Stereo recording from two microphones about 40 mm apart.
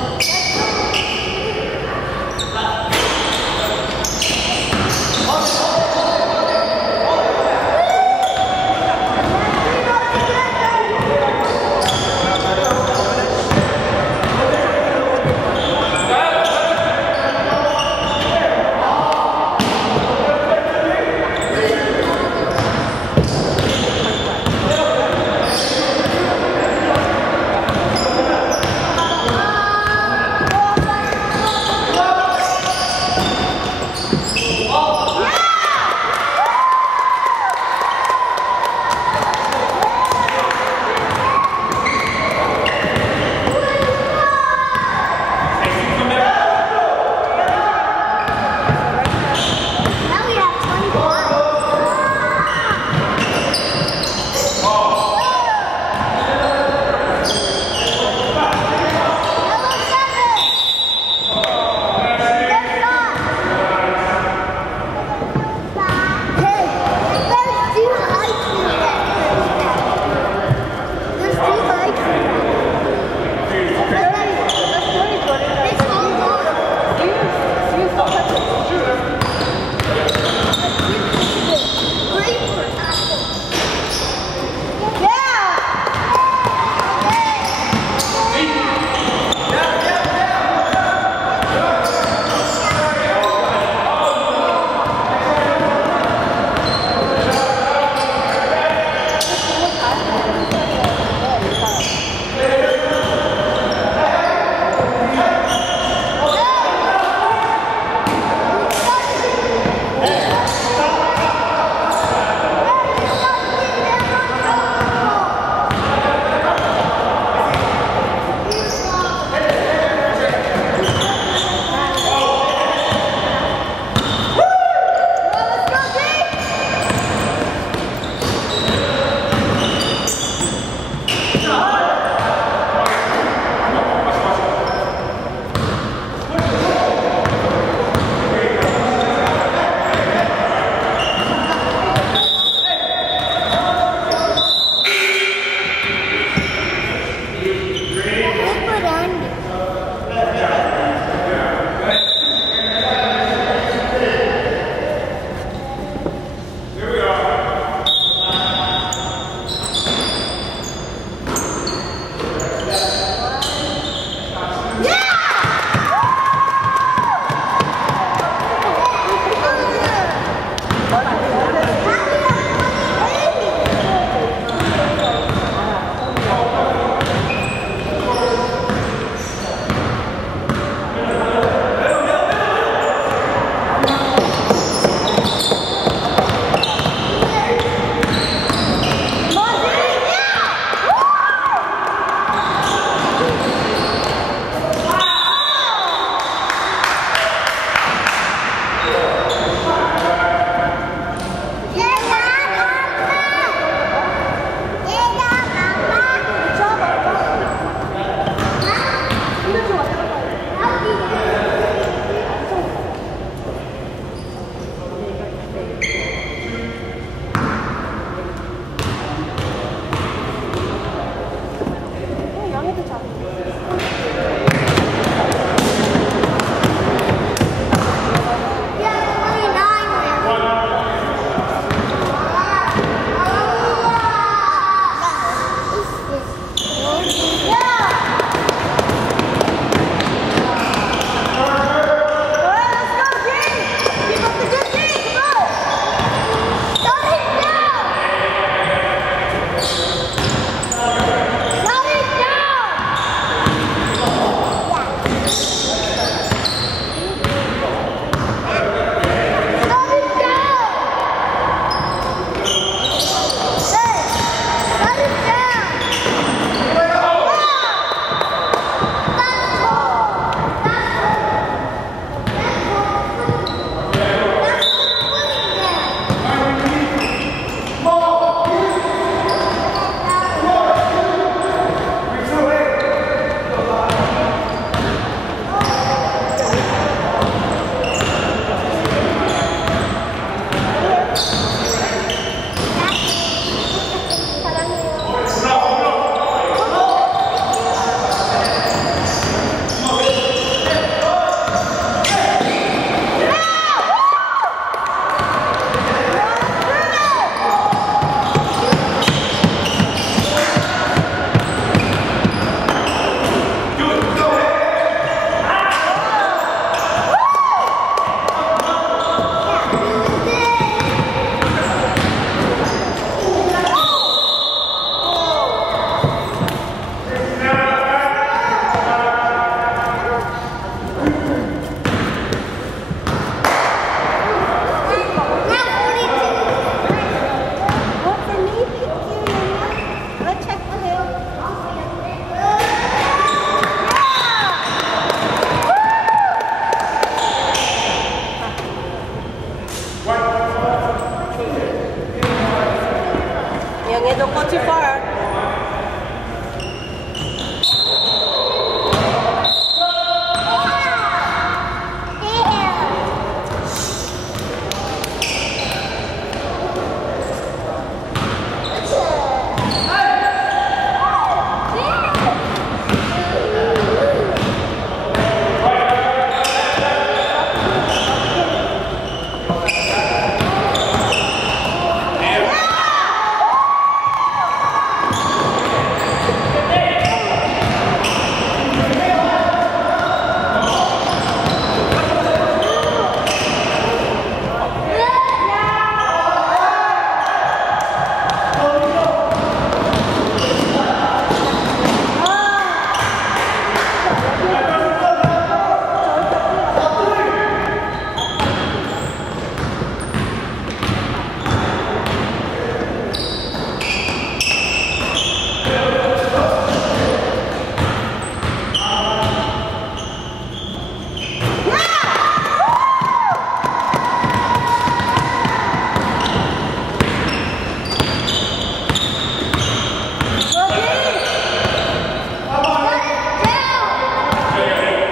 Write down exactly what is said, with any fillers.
양해도 잘. Don't go too far.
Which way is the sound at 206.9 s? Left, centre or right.
Centre.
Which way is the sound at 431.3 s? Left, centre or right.
Centre.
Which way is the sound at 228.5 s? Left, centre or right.
Centre.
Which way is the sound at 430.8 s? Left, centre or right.
Right.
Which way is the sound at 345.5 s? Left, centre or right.
Centre.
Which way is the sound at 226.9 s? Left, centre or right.
Centre.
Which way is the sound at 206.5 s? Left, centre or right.
Centre.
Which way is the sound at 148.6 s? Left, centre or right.
Centre.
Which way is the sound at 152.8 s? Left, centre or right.
Centre.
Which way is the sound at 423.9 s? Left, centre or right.
Centre.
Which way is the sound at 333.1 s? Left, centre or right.
Centre.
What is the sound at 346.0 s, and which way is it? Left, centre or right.
Applause, centre.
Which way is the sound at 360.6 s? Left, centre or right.
Right.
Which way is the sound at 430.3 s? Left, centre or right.
Centre.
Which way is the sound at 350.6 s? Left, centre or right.
Centre.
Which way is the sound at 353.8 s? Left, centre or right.
Right.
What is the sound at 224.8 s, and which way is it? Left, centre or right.
Basketball bounce, centre.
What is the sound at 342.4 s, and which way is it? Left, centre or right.
Basketball bounce, centre.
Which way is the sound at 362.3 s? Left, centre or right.
Right.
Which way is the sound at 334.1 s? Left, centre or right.
Centre.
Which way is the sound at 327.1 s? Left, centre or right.
Centre.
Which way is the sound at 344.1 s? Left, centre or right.
Centre.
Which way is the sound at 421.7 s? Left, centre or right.
Right.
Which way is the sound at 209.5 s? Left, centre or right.
Centre.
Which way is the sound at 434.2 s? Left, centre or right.
Centre.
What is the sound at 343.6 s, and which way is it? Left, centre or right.
Crowd, centre.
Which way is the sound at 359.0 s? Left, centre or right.
Centre.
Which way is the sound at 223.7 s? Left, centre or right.
Centre.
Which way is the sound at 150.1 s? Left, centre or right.
Centre.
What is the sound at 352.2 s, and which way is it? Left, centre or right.
Basketball bounce, centre.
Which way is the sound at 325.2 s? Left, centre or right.
Centre.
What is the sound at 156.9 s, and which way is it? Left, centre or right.
Basketball bounce, centre.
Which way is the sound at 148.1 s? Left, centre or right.
Centre.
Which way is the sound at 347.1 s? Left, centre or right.
Centre.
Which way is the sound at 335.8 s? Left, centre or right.
Centre.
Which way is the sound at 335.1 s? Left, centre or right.
Centre.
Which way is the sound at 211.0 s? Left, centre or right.
Centre.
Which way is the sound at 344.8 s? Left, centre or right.
Centre.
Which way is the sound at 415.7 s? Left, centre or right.
Centre.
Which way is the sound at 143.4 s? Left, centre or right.
Centre.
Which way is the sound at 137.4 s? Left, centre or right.
Centre.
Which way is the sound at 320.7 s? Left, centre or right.
Centre.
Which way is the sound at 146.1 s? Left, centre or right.
Centre.